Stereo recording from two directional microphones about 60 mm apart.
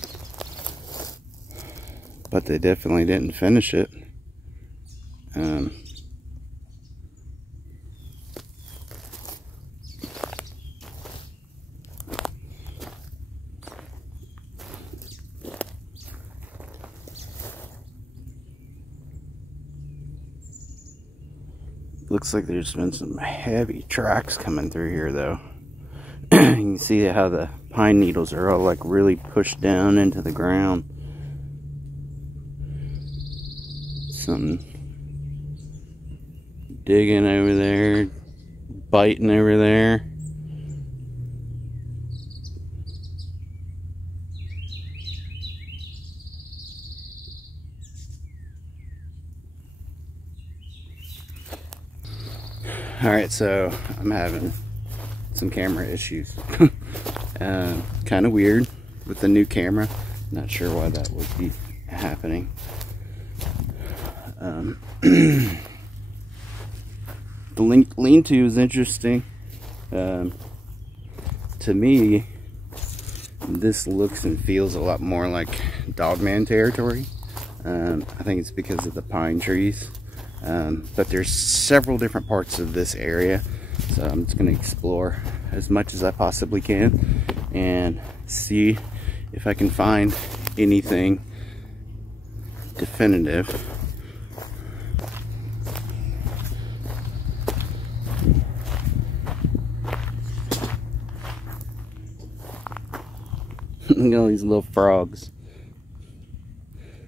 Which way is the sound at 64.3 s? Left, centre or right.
Right.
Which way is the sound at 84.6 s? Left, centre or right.
Right.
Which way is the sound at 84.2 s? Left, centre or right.
Right.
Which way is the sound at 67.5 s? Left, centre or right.
Right.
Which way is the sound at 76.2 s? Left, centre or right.
Right.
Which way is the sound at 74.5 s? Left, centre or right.
Centre.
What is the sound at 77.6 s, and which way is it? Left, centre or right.
Speech, right.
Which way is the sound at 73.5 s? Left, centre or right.
Right.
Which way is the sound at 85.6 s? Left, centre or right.
Right.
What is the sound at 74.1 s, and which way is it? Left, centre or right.
Speech, right.